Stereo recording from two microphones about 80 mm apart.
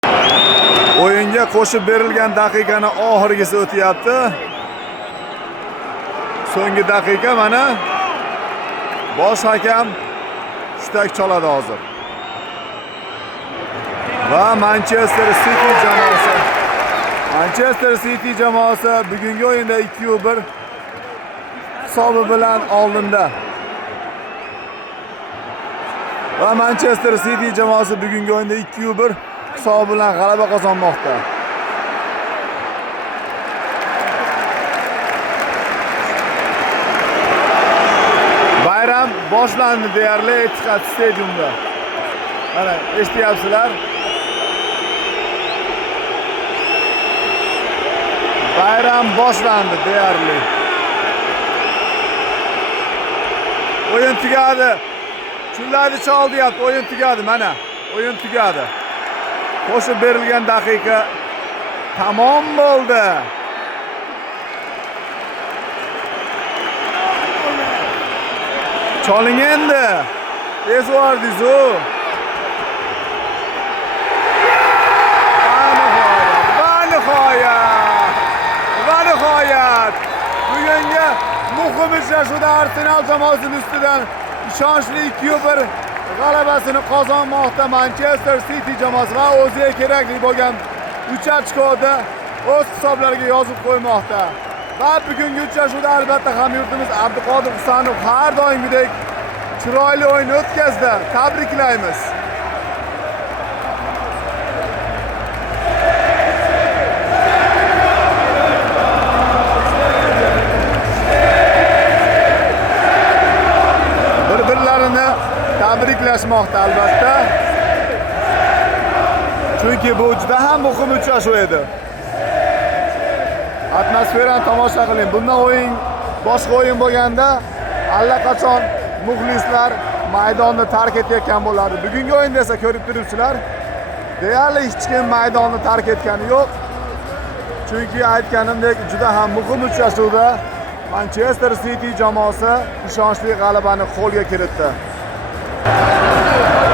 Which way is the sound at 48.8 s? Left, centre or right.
Right.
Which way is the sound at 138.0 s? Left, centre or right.
Right.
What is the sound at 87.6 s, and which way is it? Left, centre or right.
Speech, right.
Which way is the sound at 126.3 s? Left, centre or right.
Right.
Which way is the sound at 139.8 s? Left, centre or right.
Right.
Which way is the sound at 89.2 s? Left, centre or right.
Right.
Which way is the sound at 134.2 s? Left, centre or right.
Right.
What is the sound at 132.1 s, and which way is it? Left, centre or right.
Speech, right.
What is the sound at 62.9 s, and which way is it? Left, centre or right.
Speech, right.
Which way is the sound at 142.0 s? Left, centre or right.
Right.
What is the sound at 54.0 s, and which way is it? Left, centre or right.
Speech, right.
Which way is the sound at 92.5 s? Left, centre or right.
Right.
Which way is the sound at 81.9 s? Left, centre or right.
Right.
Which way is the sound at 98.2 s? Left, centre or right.
Right.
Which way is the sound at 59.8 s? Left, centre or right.
Right.